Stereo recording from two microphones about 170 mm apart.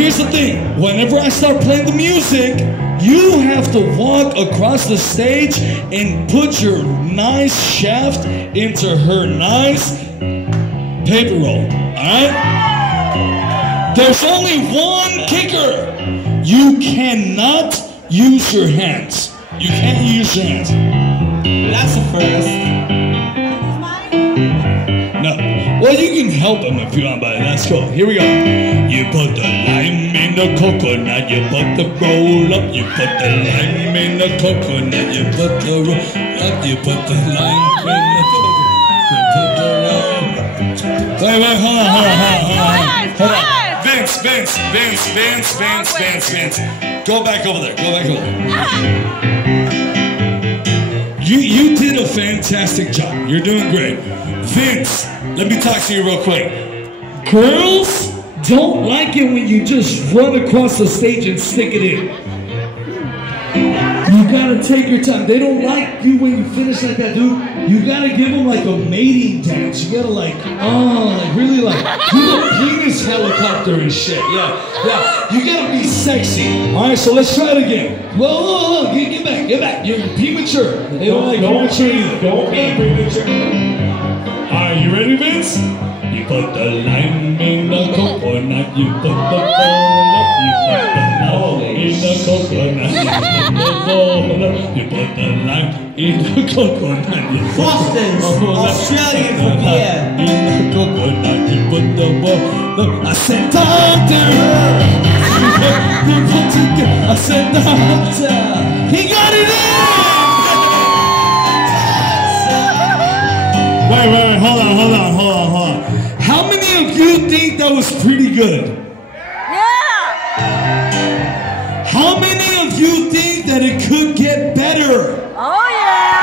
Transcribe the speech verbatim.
Here's the thing, whenever I start playing the music, you have to walk across the stage and put your nice shaft into her nice paper roll, alright? There's only one kicker. You cannot use your hands. You can't use your hands. That's the first. No. Well, you can help him if you want, but that's cool. Here we go. You put the lime in the coconut, you put the roll up. You put the lime in the coconut, you put the roll up. You put the lime in the coconut, you put the roll up. Wait, wait, hold on, hold on, hold on, hold on. Hold on. Vince, Vince, Vince, Vince, Vince, Vince, Vince. Go back over there, go back over there. You, you did a fantastic job. You're doing great. Vince, let me talk to you real quick. Girls don't like it when you just run across the stage and stick it in. You gotta take your time. They don't like you when you finish like that, dude. You gotta give them like a mating dance. You gotta like, oh, like really like, do the penis helicopter and shit. Yeah, yeah. You gotta be sexy. All right, so let's try it again. Whoa, whoa, whoa, get, get back, get back. You're premature. They don't like premature either. Don't be premature. All right, you ready, Vince? You put the lime in the coconut, you put the ball up, you put the lime in the coconut, you put the ball up, you put the lime in the coconut, you put Boston's Australian from here. In the coconut, you put the ball up. I said, doctor, I said, doctor, he got it in! Wait, wait, wait, hold on, hold on, hold on, hold on. How many of you think that was pretty good? Yeah! How many of you think that it could get better? Oh, yeah!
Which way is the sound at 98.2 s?
40° right (ahead or behind).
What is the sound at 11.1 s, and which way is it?
Speech, 45° right (ahead or behind).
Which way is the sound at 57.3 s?
40° right (ahead or behind).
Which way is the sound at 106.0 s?
50° right (ahead or behind).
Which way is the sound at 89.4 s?
Centre (ahead or behind).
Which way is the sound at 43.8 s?
55° right (ahead or behind).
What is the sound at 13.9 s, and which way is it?
Speech, 45° right (ahead or behind).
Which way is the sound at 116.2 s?
60° right (ahead or behind).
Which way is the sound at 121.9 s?
50° right (ahead or behind).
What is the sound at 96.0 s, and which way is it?
Speech, 35° right (ahead or behind).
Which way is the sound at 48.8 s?
50° right (ahead or behind).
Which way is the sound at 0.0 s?
45° right (ahead or behind).